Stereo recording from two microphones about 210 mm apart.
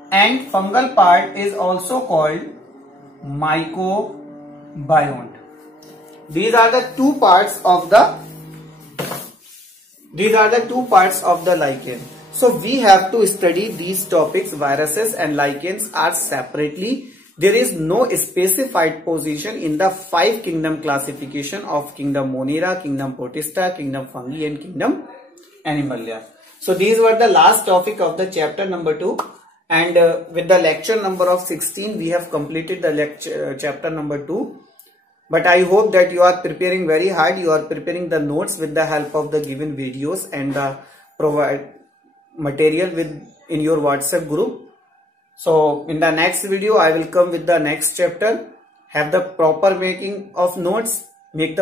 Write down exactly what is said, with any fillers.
and fungal part is also called mycobiont. These are the two parts of the these are the two parts of the lichen. So we have to study these topics. Viruses and lichens are separately. There is no specified position in the five kingdom classification of kingdom Monera, kingdom Protista, kingdom Fungi and kingdom Animalia. So these were the last topic of the chapter number two, and uh, with the lecture number of sixteen we have completed the lecture uh, chapter number two. But I hope that you are preparing very hard. You are preparing the notes with the help of the given videos and the provide material with in your WhatsApp group. So in the next video I will come with the next chapter. Have the proper making of notes. Make the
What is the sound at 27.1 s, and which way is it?
Speech, 30° right (ahead or behind).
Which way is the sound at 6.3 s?
10° left (ahead or behind).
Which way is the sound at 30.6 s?
15° right (ahead or behind).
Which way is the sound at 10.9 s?
15° right (ahead or behind).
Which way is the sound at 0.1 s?
10° left (ahead or behind).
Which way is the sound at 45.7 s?
10° right (ahead or behind).